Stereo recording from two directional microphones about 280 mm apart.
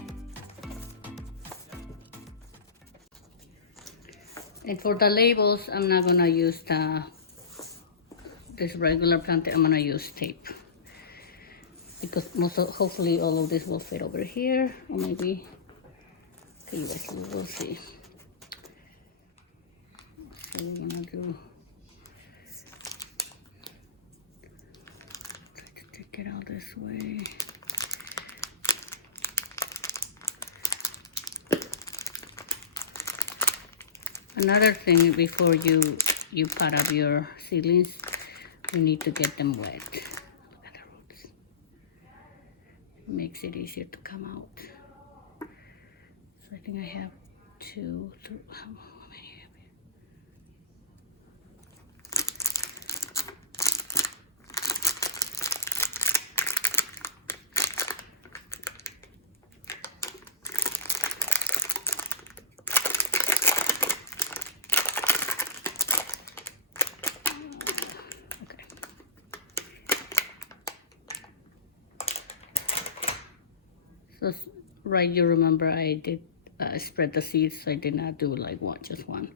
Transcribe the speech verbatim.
And for the labels, I'm not gonna use the this regular planter. I'm gonna use tape because most of, hopefully all of this will fit over here, or maybe okay, you guys will see. So we're gonna do try to take it out this way. Another thing, before you you pot up your seedlings, you need to get them wet. Look at the roots. It makes it easier to come out. So I think I have two, three, how many have So, right, you remember I did uh, spread the seeds, so I did not do like one, just one.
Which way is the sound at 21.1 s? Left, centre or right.
Left.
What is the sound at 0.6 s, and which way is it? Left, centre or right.
Music, centre.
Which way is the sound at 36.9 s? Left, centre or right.
Left.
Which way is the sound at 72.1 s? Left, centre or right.
Left.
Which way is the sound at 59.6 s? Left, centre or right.
Centre.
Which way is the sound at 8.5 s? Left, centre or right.
Left.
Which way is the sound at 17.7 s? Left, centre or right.
Left.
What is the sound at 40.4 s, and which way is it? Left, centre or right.
Whispering, left.